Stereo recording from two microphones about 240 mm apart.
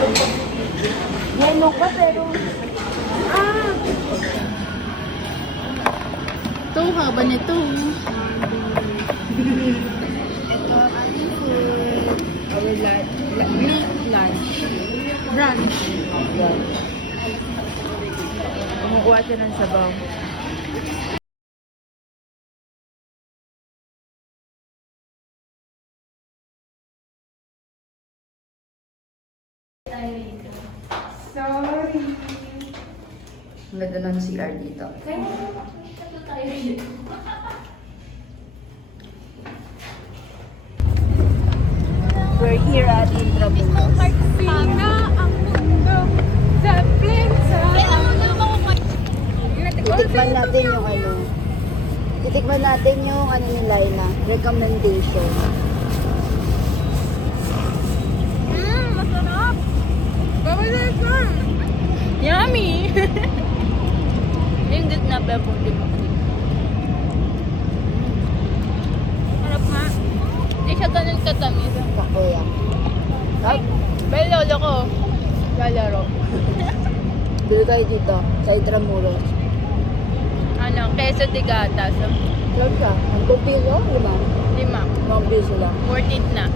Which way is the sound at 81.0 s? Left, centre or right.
Centre.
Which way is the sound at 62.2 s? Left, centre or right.
Centre.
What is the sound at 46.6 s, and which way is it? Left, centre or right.
Vehicle, centre.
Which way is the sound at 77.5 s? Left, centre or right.
Centre.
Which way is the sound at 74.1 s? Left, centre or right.
Centre.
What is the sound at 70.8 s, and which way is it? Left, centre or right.
Vehicle, centre.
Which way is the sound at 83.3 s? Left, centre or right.
Right.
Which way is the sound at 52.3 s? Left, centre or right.
Centre.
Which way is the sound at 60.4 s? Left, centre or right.
Centre.